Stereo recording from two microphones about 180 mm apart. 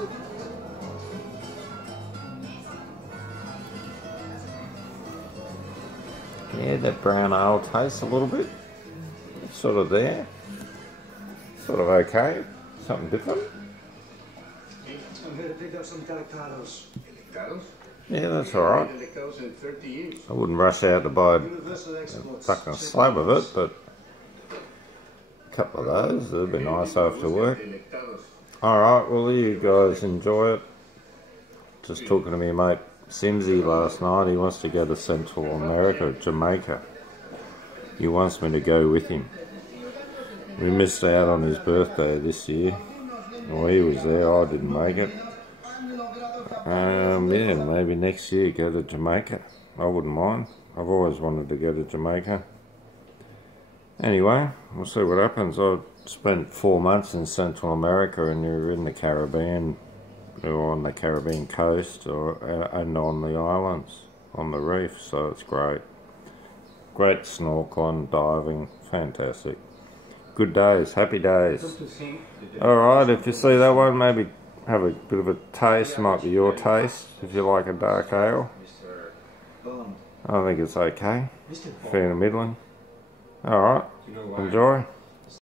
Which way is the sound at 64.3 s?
25° left (ahead or behind).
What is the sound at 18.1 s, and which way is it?
Speech, 15° left (ahead or behind).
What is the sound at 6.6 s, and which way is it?
Speech, 25° left (ahead or behind).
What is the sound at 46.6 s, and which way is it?
Speech, 25° left (ahead or behind).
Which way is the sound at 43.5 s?
25° left (ahead or behind).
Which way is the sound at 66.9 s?
35° left (ahead or behind).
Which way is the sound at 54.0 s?
25° left (ahead or behind).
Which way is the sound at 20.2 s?
20° left (ahead or behind).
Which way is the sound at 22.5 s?
20° left (ahead or behind).